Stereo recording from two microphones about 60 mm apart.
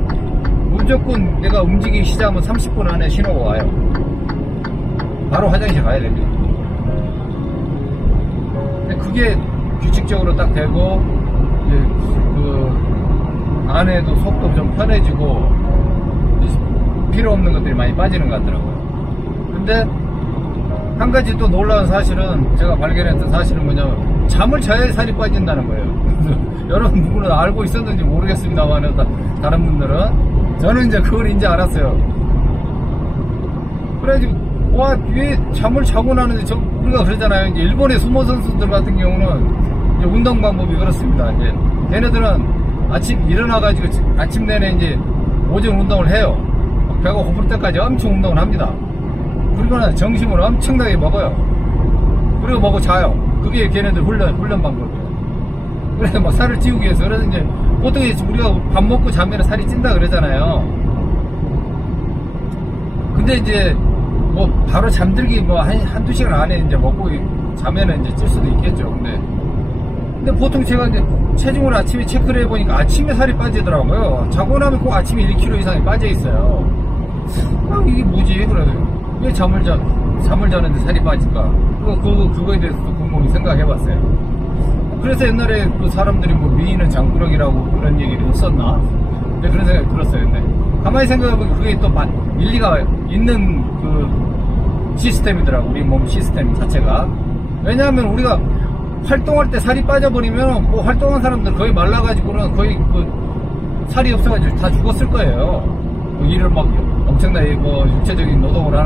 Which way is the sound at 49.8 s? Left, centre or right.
Centre.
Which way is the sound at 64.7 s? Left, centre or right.
Centre.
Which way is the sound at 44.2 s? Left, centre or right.
Right.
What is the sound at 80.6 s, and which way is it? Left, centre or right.
Speech, centre.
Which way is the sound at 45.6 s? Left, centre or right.
Centre.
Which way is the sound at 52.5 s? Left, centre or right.
Right.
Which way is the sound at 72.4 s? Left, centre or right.
Right.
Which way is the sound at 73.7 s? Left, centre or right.
Centre.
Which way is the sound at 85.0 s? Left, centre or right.
Right.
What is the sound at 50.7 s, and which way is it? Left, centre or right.
Speech, right.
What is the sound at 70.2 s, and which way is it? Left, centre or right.
Speech, right.